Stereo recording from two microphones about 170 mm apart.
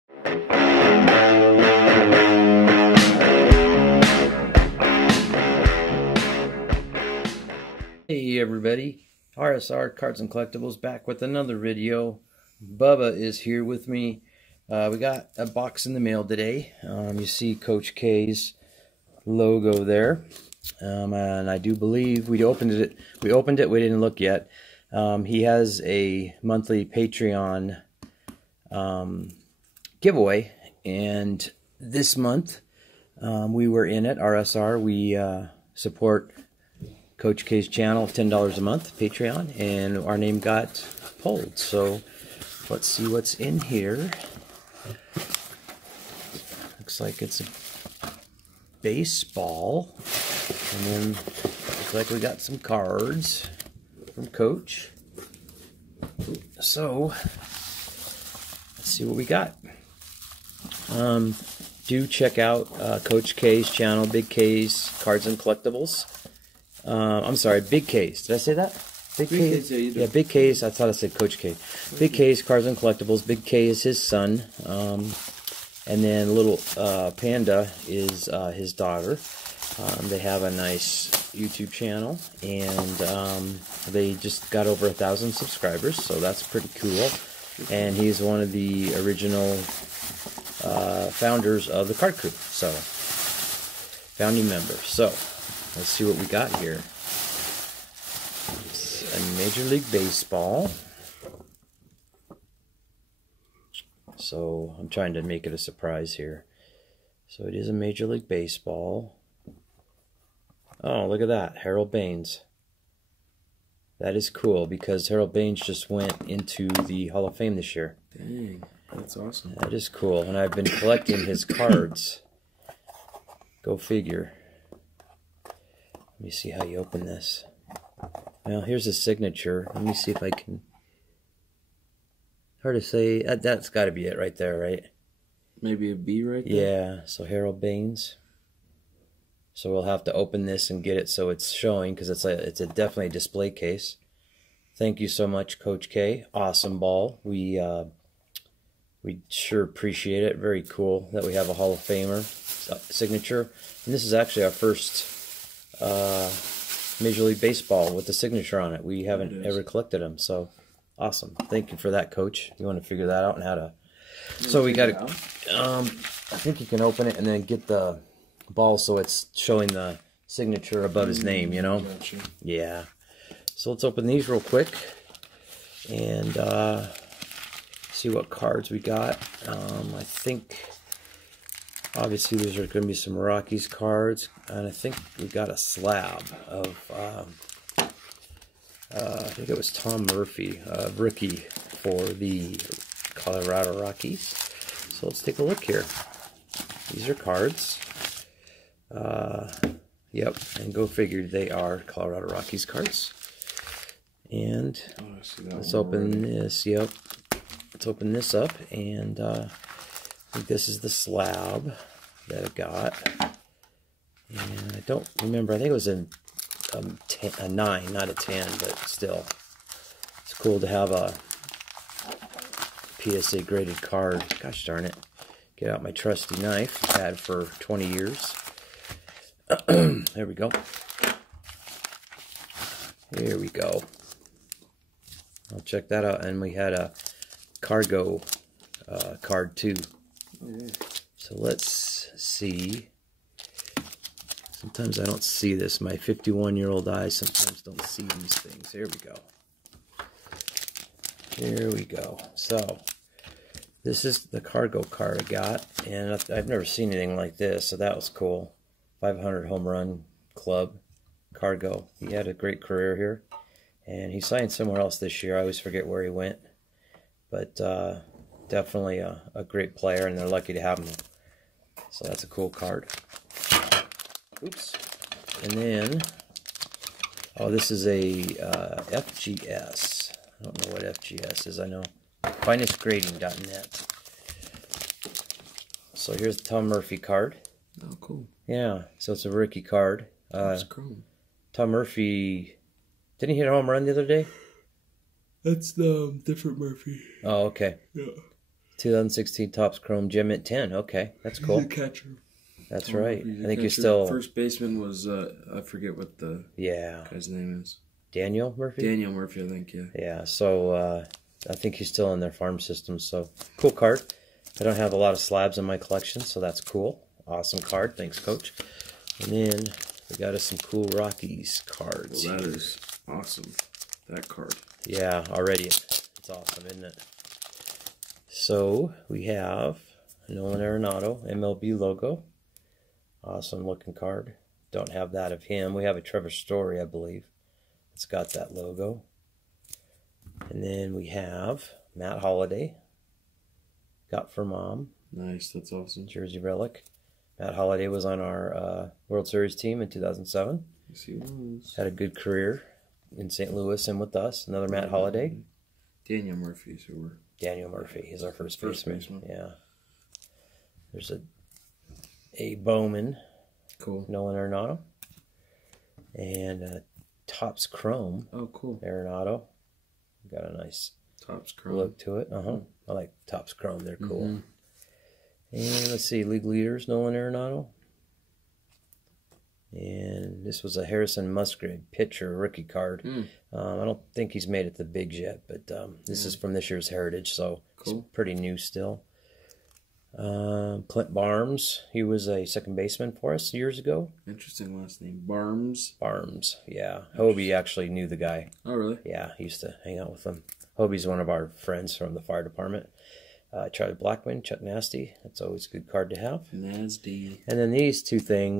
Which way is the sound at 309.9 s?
5° left (ahead or behind).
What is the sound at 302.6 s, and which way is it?
Speech, 5° left (ahead or behind).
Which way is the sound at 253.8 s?
10° left (ahead or behind).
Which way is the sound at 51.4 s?
10° right (ahead or behind).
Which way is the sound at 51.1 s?
5° left (ahead or behind).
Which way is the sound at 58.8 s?
5° left (ahead or behind).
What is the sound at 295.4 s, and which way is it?
Speech, 50° right (ahead or behind).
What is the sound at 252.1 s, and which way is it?
Speech, 15° left (ahead or behind).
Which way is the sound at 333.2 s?
Centre (ahead or behind).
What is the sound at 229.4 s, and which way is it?
Speech, 10° left (ahead or behind).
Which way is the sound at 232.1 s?
5° right (ahead or behind).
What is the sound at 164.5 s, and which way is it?
Speech, 5° left (ahead or behind).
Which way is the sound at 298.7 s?
5° left (ahead or behind).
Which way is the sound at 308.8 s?
50° right (ahead or behind).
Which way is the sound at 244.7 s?
Centre (ahead or behind).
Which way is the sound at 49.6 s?
Centre (ahead or behind).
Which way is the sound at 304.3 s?
50° right (ahead or behind).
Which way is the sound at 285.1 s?
15° right (ahead or behind).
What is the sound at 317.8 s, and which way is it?
Speech, centre (ahead or behind).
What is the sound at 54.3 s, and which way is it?
Speech, 5° left (ahead or behind).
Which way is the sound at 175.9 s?
5° left (ahead or behind).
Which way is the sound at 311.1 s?
5° right (ahead or behind).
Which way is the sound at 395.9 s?
Centre (ahead or behind).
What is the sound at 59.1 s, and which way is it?
Speech, 5° left (ahead or behind).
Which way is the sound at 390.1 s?
5° right (ahead or behind).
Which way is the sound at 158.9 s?
Centre (ahead or behind).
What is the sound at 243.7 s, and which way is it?
Typing, 10° left (ahead or behind).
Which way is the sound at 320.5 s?
15° right (ahead or behind).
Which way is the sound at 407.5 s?
5° right (ahead or behind).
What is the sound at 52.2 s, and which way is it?
Speech, 10° right (ahead or behind).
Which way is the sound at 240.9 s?
Centre (ahead or behind).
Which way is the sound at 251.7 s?
25° left (ahead or behind).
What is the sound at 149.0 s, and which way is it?
Speech, centre (ahead or behind).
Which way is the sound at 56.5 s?
20° left (ahead or behind).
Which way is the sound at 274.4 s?
15° right (ahead or behind).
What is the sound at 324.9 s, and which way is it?
Speech, 5° right (ahead or behind).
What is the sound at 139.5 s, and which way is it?
Speech, 5° right (ahead or behind).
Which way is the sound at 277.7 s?
Centre (ahead or behind).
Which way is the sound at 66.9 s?
5° left (ahead or behind).